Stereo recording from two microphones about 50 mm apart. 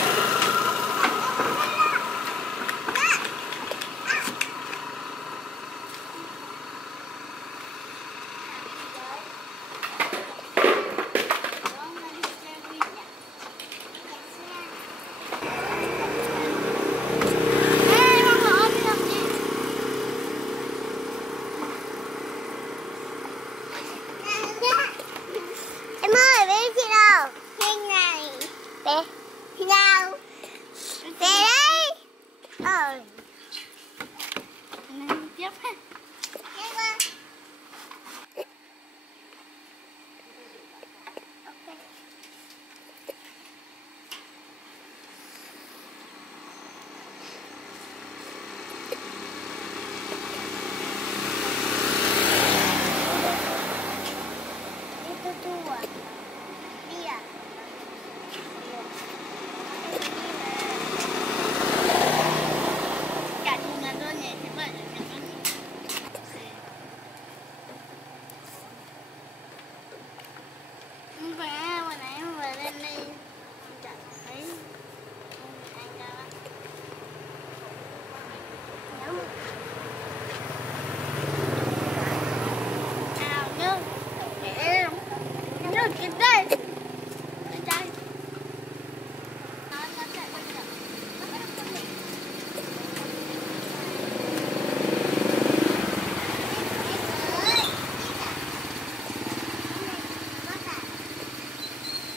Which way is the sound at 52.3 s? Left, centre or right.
Right.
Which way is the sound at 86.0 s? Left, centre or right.
Centre.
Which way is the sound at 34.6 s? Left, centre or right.
Centre.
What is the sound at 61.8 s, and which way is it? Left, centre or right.
Vehicle, right.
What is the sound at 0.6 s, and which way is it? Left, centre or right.
Music, centre.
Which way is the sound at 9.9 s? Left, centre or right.
Right.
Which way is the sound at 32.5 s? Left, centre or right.
Centre.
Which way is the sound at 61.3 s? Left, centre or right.
Centre.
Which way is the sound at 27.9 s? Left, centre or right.
Right.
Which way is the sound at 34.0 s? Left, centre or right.
Right.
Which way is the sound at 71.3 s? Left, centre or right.
Centre.